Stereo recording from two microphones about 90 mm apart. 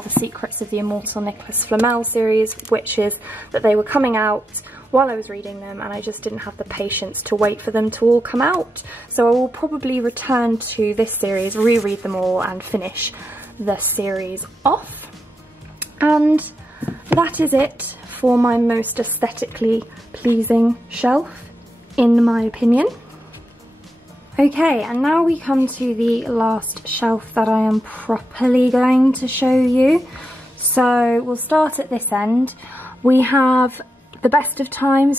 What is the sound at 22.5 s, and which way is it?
Speech, 15° right (ahead or behind).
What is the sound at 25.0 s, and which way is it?
Speech, centre (ahead or behind).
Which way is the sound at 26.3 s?
15° right (ahead or behind).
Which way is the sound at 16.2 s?
20° right (ahead or behind).